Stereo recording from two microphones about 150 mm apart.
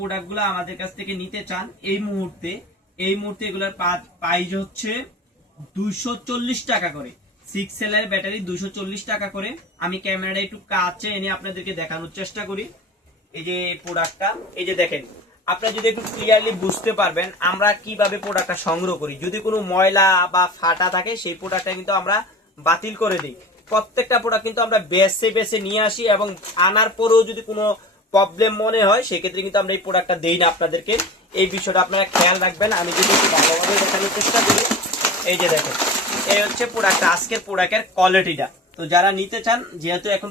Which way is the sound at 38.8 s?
25° right (ahead or behind).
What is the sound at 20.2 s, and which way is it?
Speech, 25° left (ahead or behind).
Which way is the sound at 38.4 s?
15° right (ahead or behind).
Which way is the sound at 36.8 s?
5° left (ahead or behind).